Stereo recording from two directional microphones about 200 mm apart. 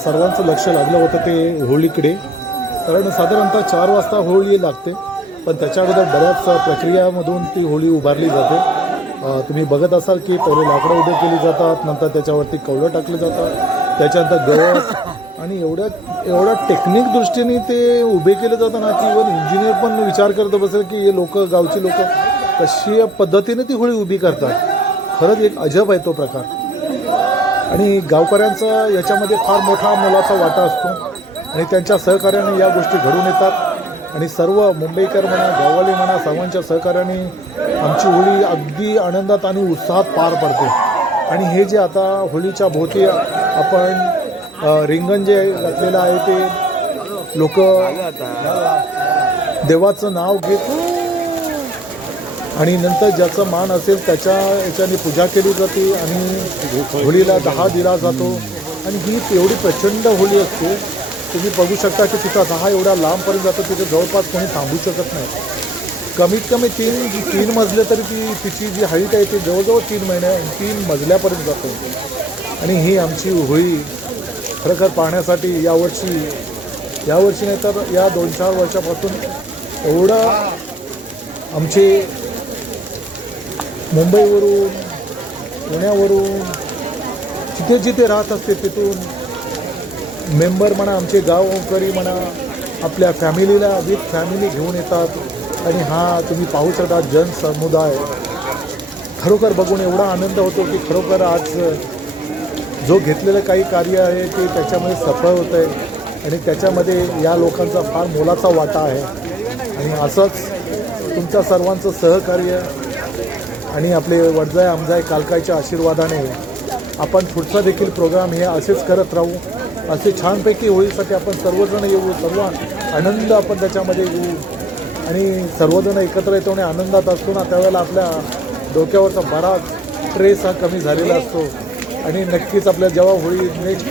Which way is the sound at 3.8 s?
10° left (ahead or behind).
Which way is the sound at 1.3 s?
35° left (ahead or behind).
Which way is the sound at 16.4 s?
15° left (ahead or behind).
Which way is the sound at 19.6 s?
20° left (ahead or behind).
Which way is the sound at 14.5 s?
25° right (ahead or behind).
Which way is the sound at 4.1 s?
25° left (ahead or behind).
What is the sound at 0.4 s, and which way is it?
Speech, 15° left (ahead or behind).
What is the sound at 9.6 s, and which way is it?
Speech, 25° left (ahead or behind).